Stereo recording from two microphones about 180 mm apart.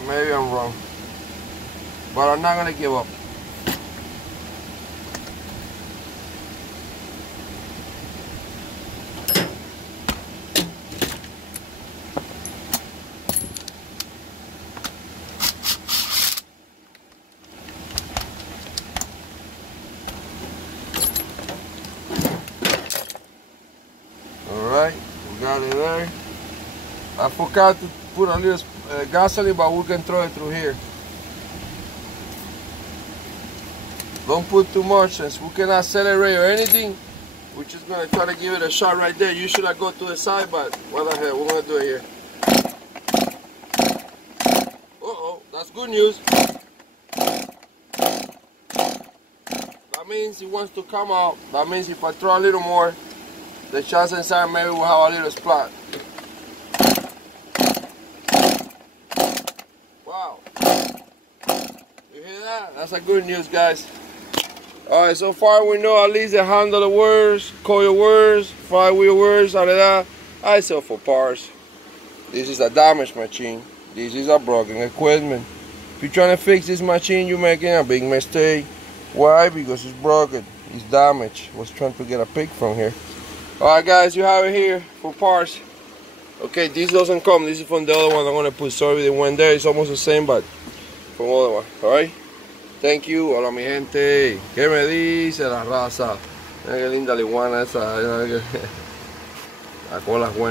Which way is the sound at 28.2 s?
25° right (ahead or behind).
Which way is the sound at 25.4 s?
15° right (ahead or behind).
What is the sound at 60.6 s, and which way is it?
Chainsaw, 5° left (ahead or behind).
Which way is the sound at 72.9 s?
5° left (ahead or behind).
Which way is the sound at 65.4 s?
25° right (ahead or behind).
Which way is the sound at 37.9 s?
25° right (ahead or behind).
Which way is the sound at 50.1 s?
30° right (ahead or behind).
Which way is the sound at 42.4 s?
5° left (ahead or behind).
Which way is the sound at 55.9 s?
75° left (ahead or behind).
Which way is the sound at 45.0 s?
35° right (ahead or behind).